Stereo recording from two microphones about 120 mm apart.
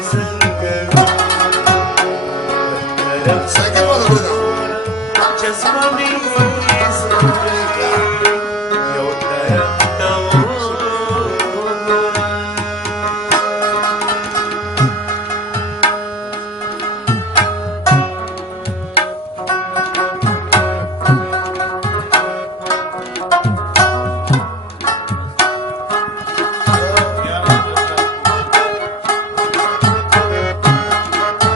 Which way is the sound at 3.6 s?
25° left (ahead or behind).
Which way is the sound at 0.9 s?
35° left (ahead or behind).